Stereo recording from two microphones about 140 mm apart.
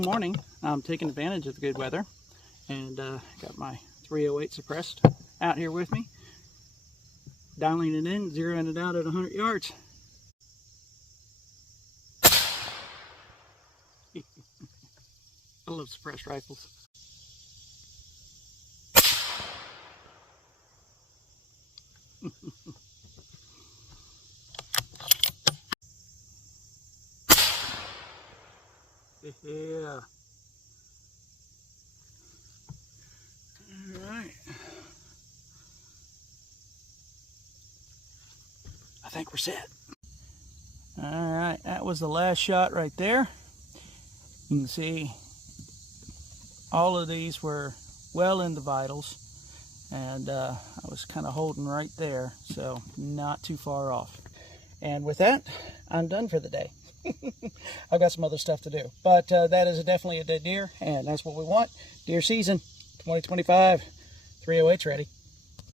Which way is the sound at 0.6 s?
5° left (ahead or behind).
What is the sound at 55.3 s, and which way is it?
Speech, 30° right (ahead or behind).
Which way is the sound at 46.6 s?
40° right (ahead or behind).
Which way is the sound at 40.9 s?
40° right (ahead or behind).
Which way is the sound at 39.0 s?
Centre (ahead or behind).